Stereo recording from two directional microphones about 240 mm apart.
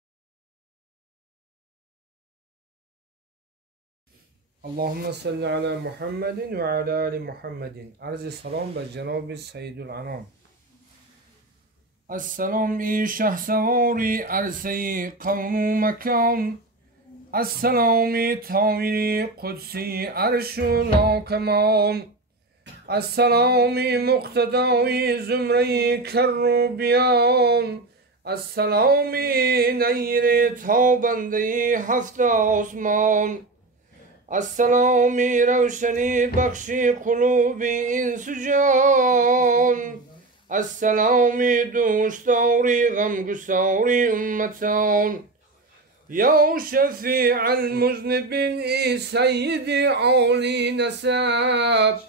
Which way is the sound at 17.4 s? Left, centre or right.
Right.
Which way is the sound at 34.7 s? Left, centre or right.
Right.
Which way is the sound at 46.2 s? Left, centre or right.
Right.